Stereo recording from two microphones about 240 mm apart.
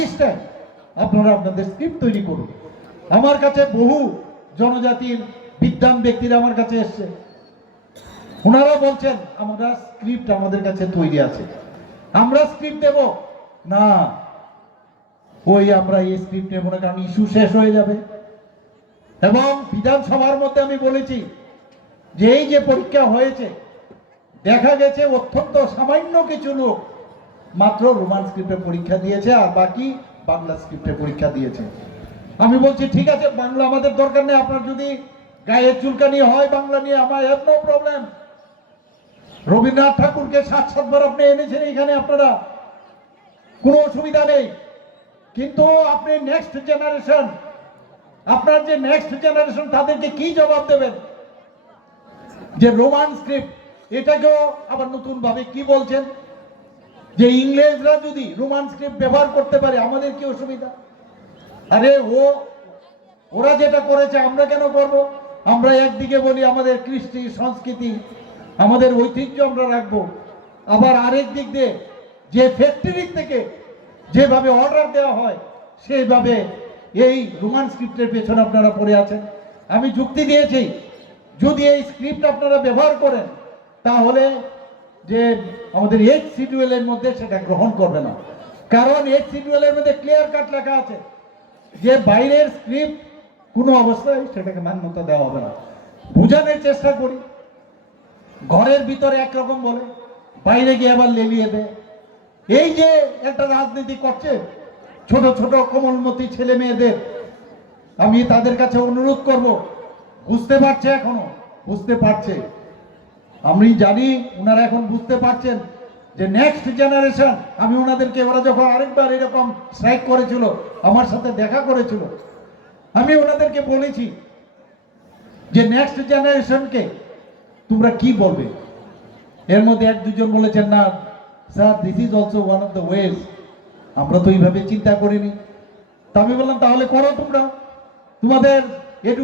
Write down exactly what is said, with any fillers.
আপনারা আপনাদের স্ক্রিপ্ট তৈরি করুন। আমার কাছে বহু জনজাতির বিদ্বান ব্যক্তিরা আমার কাছে এসছে, ওনারা বলছেন আমরা স্ক্রিপ্ট আমাদের কাছে তৈরি আছে, আমরা স্ক্রিপ্ট দেব না, ওই আমরা এই স্ক্রিপ্ট নেব না, কারণ ইস্যু শেষ হয়ে যাবে। এবং বিধানসভার মধ্যে আমি বলেছি যে এই যে পরীক্ষা হয়েছে দেখা গেছে অত্যন্ত সামান্য কিছু লোক মাত্র রোমান স্ক্রিপ্টে পরীক্ষা দিয়েছে আর বাকি বাংলা স্ক্রিপ্টে পরীক্ষা দিয়েছে। আমি বলছি ঠিক আছে, বাংলা আমাদের দরকার নেই, আপনার যদি গায়ের চুলকানি হয় বাংলা নিয়ে আমার হ্যাভ নো প্রবলেম। রবীন্দ্রনাথ ঠাকুরকে সাত সাতবার আপনি এনেছেন এখানে, আপনারা কোনো অসুবিধা নেই, কিন্তু আপনি নেক্সট জেনারেশন, আপনার যে নেক্সট জেনারেশন তাদেরকে কি জবাব দেবেন যে রোমান স্ক্রিপ্ট এটাকেও আবার নতুন ভাবে কি বলছেন যে ইংরেজরা যদি রোমান স্ক্রিপ্ট ব্যবহার করতে পারে আমাদের কি অসুবিধা? আরে ও ওরা যেটা করেছে আমরা কেন করব? আমরা একদিকে বলি আমাদের কৃষ্টি সংস্কৃতি আমাদের ঐতিহ্য আমরা রাখবো, আবার আরেক দিক দিয়ে যে ফ্যাক্টরি থেকে যেভাবে অর্ডার দেওয়া হয় সেইভাবে এই রোমান স্ক্রিপ্টের পেছনে আপনারা পড়ে আছেন। আমি যুক্তি দিয়েছি যদি এই স্ক্রিপ্ট আপনারা ব্যবহার করেন তাহলে যে আমাদের এইট শিডিউল এর মধ্যে সেটা গ্রহণ করবে না, কারণ এইট শিডিউল এর মধ্যে ক্লিয়ার কাট লেখা আছে যে বাইরের স্ক্রিপ্ট কোনো অবস্থায় সেটাকে মান্যতা দেওয়া হবে না। বোঝানোর চেষ্টা করি, ঘরের ভিতরে একরকম বলে বাইরে গিয়ে আবার লেলিয়ে দেয়। এই যে একটা রাজনীতি করছে ছোট ছোট কোমলমতি ছেলে মেয়েদের, আমি তাদের কাছে অনুরোধ করব, বুঝতে পারছে এখনো বুঝতে পারছে, আমি জানি ওনারা এখন বুঝতে পারছেন যে নেক্সট জেনারেশন, আমি ওনাদেরকে ওরা যখন আরেকবার এরকম স্ট্রাইক করেছিল আমার সাথে দেখা করেছিল, আমি ওনাদেরকে বলেছি যে নেক্সট জেনারেশনকে তোমরা কি বলবে। এর মধ্যে এক দুজন বলেছেন না sir this is also one of the ways, আমরা তো এইভাবে চিন্তা করিনি। তা আমি বললাম তাহলে করো তোমরা, তোমাদের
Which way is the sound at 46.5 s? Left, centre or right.
Left.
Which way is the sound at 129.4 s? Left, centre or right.
Left.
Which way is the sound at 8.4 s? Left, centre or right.
Left.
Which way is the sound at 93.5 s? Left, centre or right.
Left.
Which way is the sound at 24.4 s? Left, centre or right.
Left.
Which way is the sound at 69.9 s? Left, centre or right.
Left.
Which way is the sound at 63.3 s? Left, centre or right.
Left.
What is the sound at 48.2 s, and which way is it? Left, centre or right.
A man's voice, left.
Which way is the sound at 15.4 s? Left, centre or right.
Left.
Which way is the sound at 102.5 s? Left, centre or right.
Left.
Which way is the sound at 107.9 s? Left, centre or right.
Left.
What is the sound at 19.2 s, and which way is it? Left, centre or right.
A man's voice, left.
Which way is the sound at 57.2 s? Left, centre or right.
Left.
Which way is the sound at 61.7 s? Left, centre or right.
Left.